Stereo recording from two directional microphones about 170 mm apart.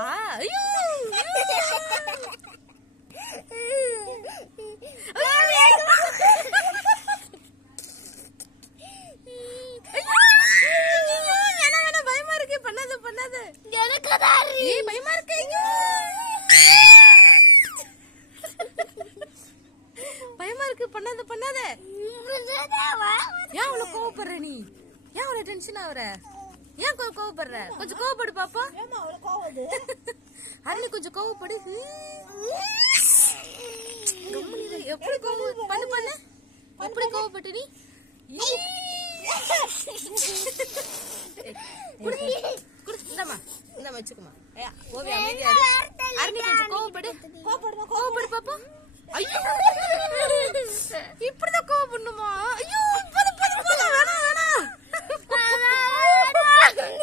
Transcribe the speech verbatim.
À, பயமா இருக்கு, பண்ணாத பண்ணாத. ஏய் பயமா இருக்கு. பயமா இருக்கு, பண்ணாத பண்ணாத. ஏன் அவ்வளவு கோவப்படுற நீ? ஏன் அவ்வளவு டென்ஷன் ஆகுற? ஏன் கோவப்படுற? கொஞ்சம் கோவப்படு பாப்பா. அருளி கொஞ்சம் கோவப்படு. எப்படி கோவம் பண்ணு பண்ணு? எப்படி கோவப்பட்டு நீ? இந்தமா இந்த வச்சுக்குமா. ஓவியா அமைதியா இரு. அருளி கொஞ்சம் கோவப்படு. கோவப்படுமா? கோவப்படு பாப்பா. ஐயோ இப்படிதான் கோவப்படணுமா? ஐயோ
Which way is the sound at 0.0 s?
5° right (ahead or behind).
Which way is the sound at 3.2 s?
15° left (ahead or behind).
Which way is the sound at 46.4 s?
10° left (ahead or behind).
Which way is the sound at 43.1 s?
15° right (ahead or behind).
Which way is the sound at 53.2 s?
Centre (ahead or behind).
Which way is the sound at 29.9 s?
15° right (ahead or behind).